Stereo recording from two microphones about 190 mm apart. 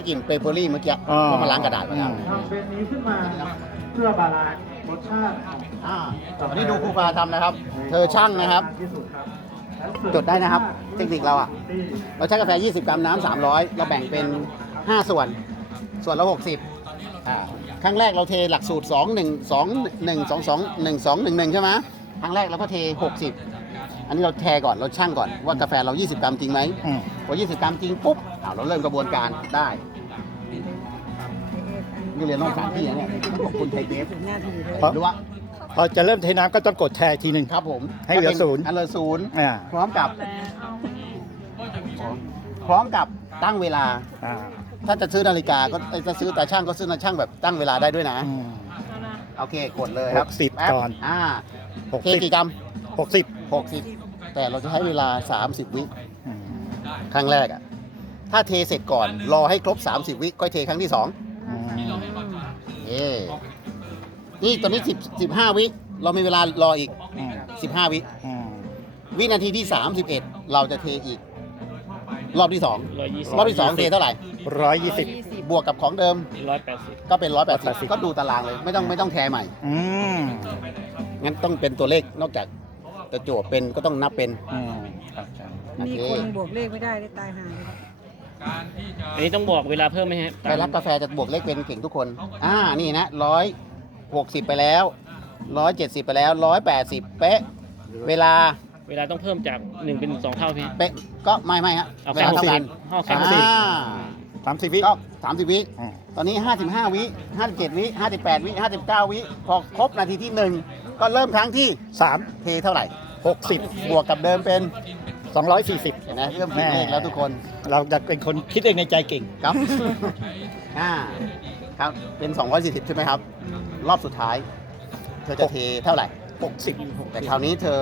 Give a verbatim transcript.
กินเปเปอรี่เมื่อกี้เพราะมันล้างกระดาษมาแล้วทำเป็นนี้ขึ้นมาเพื่อบาลานซ์รสชาติอ่าอันนี้ดูครูฟ้าทำนะครับเธอช่างนะครับจดได้นะครับเทคนิคเราอ่ะเราใช้กาแฟยี่สิบกรัมน้ำสามร้อยเราแบ่งเป็นห้าส่วนส่วนละหกสิบอ่าครั้งแรกเราเทหลักสูตรสอง หนึ่ง สอง หนึ่ง สอง สอง หนึ่ง สอง หนึ่ง หนึ่งใช่ไหมครั้งแรกเราก็เทหกสิบอันนี้เราแทก่อนเราชั่งก่อนว่ากาแฟเรายี่สิบกรัมจริงไหมพอยี่สิบกรัมจริงปุ๊บเราเริ่มกระบวนการได้นี่เรียนนอกสถานที่เนี่ยขอบคุณไทยเบฟรู้ว่าพอจะเริ่มเทน้ำก็ต้องกดแททีหนึ่งครับผมให้เหลือศูนย์เหลือศูนย์พร้อมกับพร้อมกับตั้งเวลาถ้าจะซื้อนาฬิกาก็จะซื้อแต่ช่างก็ซื้อนาช่างแบบตั้งเวลาได้ด้วยนะโอเคกดเลยครับสิบก่อนอ่าหกสิบกี่กรัมหกสิบหกสิบแต่เราจะให้เวลาสามสิบวิครั้งแรกอ่ะถ้าเทเสร็จก่อนรอให้ครบสามสิบวิค่อยเทครั้งที่สองเอ๊นี่ตอนนี้สิบ สิบห้าวิเรามีเวลารออีกสิบห้าวิวินาทีที่สามสิบเอ็ดเราจะเทอีกรอบที่สองรอบที่สองเทเท่าไหร่หนึ่งร้อยยี่สิบบวกกับของเดิมหนึ่งร้อยแปดสิบก็เป็นหนึ่งร้อยแปดสิบก็ดูตารางเลยไม่ต้องไม่ต้องแทใหม่งั้นต้องเป็นตัวเลขนอกจากจะโจทย์เป็นก็ต้องนับเป็นมีคนบวกเลขไม่ได้ได้ตายหาอันนี้ต้องบอกเวลาเพิ่มไหมฮะใครรับกาแฟจะบวกเลขเป็นเก่งทุกคนอ่านี่นะร้อยหกสิบไปแล้วร้อยเจ็ดสิบไปแล้วร้อยแปดสิบเป๊ะเวลาเวลาต้องเพิ่มจากหนึ่งเป็นสองเท่าพี่เป๊ะก็ไม่ไม่ฮะเวลาเท่ากันสามสิบสามสิบวิก็สามสิบวิตอนนี้ห้าสิบห้าวิห้าสิบเจ็ดวิห้าสิบแปดวิห้าสิบเก้าวิพอครบนาทีที่หนึ่งก็เริ่มครั้งที่สามเทเท่าไหร่หกสิบบวกกับเดิมเป็นสองร้อยสี่สิบเห็นไหมเริ่มคิดเลขแล้วทุกคนเราจะเป็นคนคิดเองในใจเก่งครับอ่าครับเป็นสองร้อยสี่สิบใช่ไหมครับรอบสุดท้ายเธอจะเทเท่าไหร่หกสิบแต่คราวนี้เธอ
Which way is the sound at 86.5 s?
30° right (ahead or behind).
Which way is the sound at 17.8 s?
35° left (ahead or behind).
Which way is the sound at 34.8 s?
20° left (ahead or behind).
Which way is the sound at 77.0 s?
25° left (ahead or behind).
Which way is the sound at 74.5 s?
20° left (ahead or behind).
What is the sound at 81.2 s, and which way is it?
A man's voice, 30° left (ahead or behind).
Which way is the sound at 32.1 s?
20° left (ahead or behind).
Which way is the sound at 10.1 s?
20° left (ahead or behind).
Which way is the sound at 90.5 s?
30° left (ahead or behind).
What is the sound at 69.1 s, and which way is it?
Speech, 30° left (ahead or behind).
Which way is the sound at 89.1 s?
45° right (ahead or behind).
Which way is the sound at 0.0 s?
25° left (ahead or behind).